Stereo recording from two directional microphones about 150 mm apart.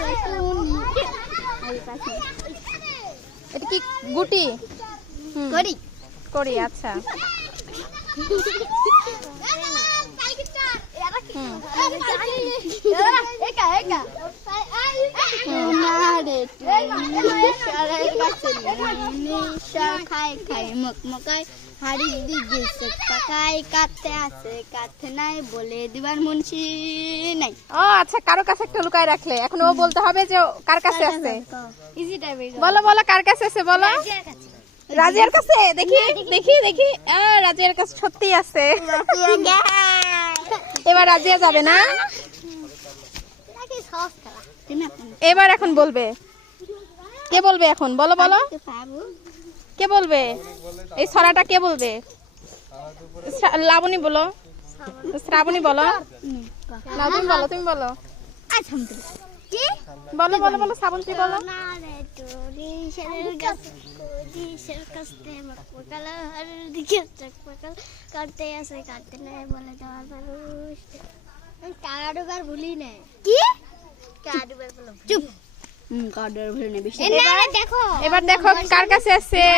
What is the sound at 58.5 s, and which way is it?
Speech, 55° left (ahead or behind).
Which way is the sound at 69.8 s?
35° left (ahead or behind).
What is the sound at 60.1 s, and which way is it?
A woman's voice, 15° right (ahead or behind).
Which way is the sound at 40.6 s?
25° right (ahead or behind).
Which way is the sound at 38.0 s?
15° right (ahead or behind).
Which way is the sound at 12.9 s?
10° left (ahead or behind).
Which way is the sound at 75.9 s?
65° left (ahead or behind).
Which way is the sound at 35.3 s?
20° right (ahead or behind).